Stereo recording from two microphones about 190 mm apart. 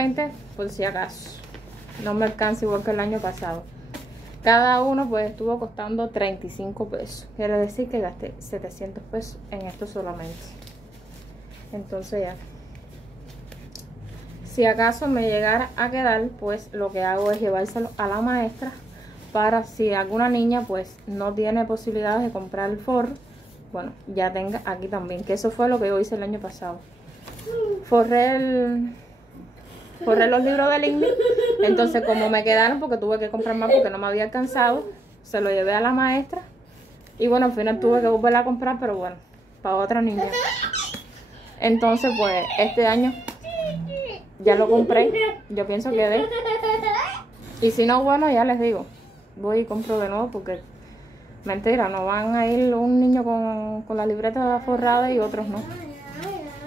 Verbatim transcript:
Por si acaso no me alcanza igual que el año pasado. Cada uno pues estuvo costando treinta y cinco pesos. Quiere decir que gasté setecientos pesos en esto solamente. Entonces ya, si acaso me llegara a quedar, pues lo que hago es llevárselo a la maestra, para si alguna niña pues no tiene posibilidades de comprar el forro, bueno, ya tenga aquí también, que eso fue lo que yo hice el año pasado. Forré el... Forré los libros del I N M I, entonces como me quedaron, porque tuve que comprar más porque no me había alcanzado, se lo llevé a la maestra y bueno, al final tuve que volver a comprar, pero bueno, para otra niña. Entonces pues este año ya lo compré, yo pienso que de, y si no, bueno, ya les digo, voy y compro de nuevo porque mentira, no van a ir un niño con, con la libreta forrada y otros no.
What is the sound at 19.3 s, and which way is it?
A woman's voice, 20° left (ahead or behind).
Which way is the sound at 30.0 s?
15° left (ahead or behind).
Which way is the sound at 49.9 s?
20° left (ahead or behind).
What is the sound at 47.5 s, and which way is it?
A woman's voice, 20° left (ahead or behind).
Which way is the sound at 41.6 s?
15° left (ahead or behind).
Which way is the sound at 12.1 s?
20° left (ahead or behind).